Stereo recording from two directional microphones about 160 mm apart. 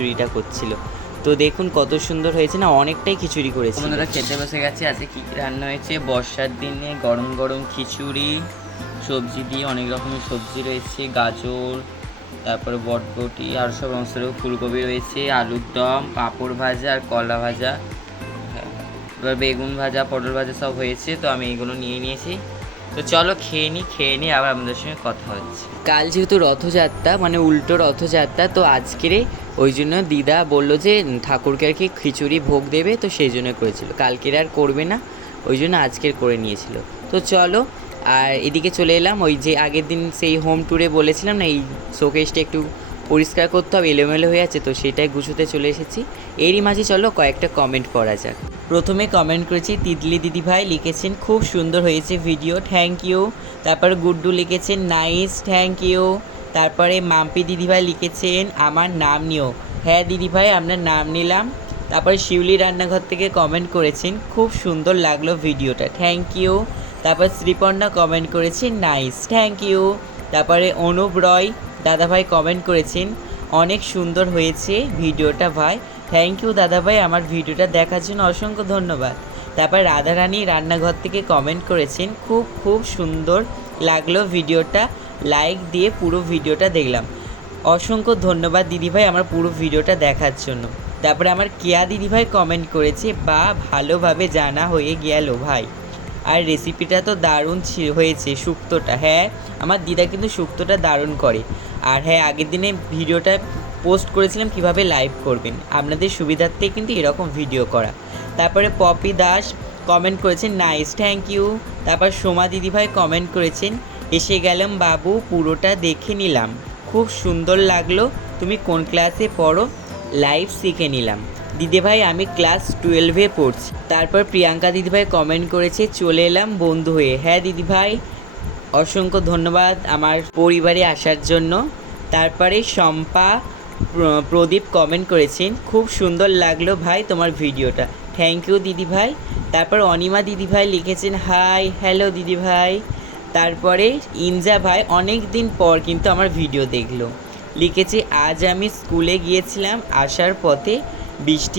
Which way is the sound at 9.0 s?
35° left (ahead or behind).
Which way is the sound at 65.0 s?
40° right (ahead or behind).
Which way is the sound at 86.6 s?
40° right (ahead or behind).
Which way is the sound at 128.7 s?
55° right (ahead or behind).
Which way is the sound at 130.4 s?
55° right (ahead or behind).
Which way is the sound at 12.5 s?
40° left (ahead or behind).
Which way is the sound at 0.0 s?
55° right (ahead or behind).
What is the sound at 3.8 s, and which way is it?
Speech, 20° left (ahead or behind).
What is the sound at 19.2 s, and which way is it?
Speech, 10° left (ahead or behind).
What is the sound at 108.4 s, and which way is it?
Speech, 45° right (ahead or behind).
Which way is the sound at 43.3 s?
60° right (ahead or behind).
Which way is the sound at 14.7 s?
5° left (ahead or behind).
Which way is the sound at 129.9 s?
40° right (ahead or behind).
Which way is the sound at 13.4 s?
30° left (ahead or behind).